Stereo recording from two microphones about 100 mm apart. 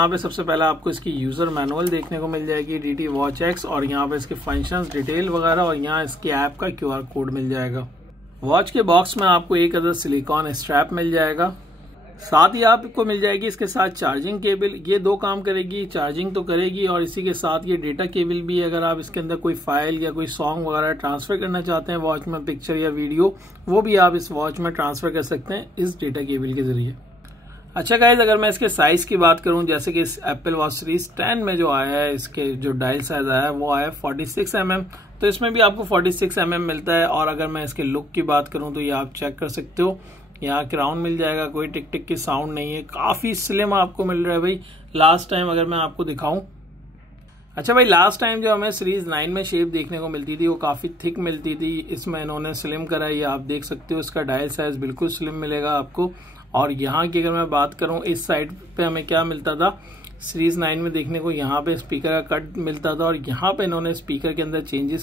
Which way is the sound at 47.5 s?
40° right (ahead or behind).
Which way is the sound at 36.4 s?
25° right (ahead or behind).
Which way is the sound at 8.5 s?
55° right (ahead or behind).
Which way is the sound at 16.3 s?
70° right (ahead or behind).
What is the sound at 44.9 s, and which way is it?
Speech, 80° right.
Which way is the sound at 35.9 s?
45° right (ahead or behind).